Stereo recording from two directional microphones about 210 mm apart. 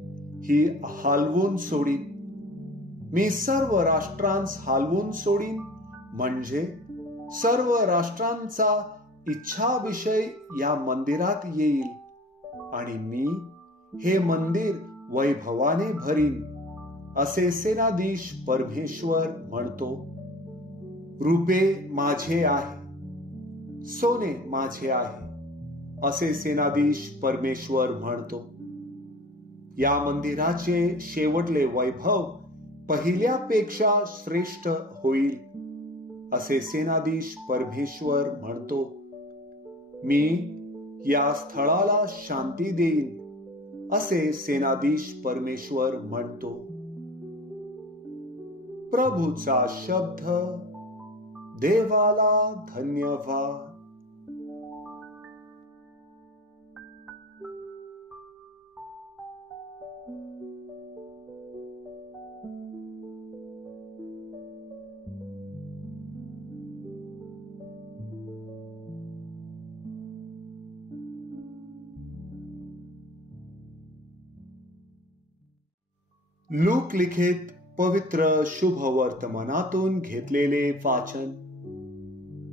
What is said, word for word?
ही हालवून सोडीन, मी सर्व राष्ट्रांस हालवून सोडीन, म्हणजे सर्व राष्ट्रांचा इच्छा विषय या मंदिरात येईल आणि मी हे मंदिर वैभवाने भरीन, असे सेनाधीश परमेश्वर म्हणतो. रूपे माझे आहे, सोने माझे आहे, असे सेनाधीश परमेश्वर म्हणतो. या मंदिराचे शेवटले वैभव पहिल्यापेक्षा श्रेष्ठ होईल, असे सेनाधीश परमेश्वर म्हणतो. मी या स्थळाला शांती देईन, असे सेनाधीश परमेश्वर म्हणतो. प्रभूचा शब्द. देवाला धन्यवाद. लूक लिखित पवित्र शुभ वर्तमानातून घेतलेले वाचन.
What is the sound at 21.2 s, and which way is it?
Speech, 40° right (ahead or behind).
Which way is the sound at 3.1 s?
40° right (ahead or behind).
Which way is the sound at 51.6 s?
45° right (ahead or behind).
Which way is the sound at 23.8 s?
40° right (ahead or behind).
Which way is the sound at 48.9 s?
40° right (ahead or behind).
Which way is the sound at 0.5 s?
40° right (ahead or behind).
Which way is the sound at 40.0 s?
45° right (ahead or behind).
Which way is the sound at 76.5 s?
40° right (ahead or behind).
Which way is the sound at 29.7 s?
40° right (ahead or behind).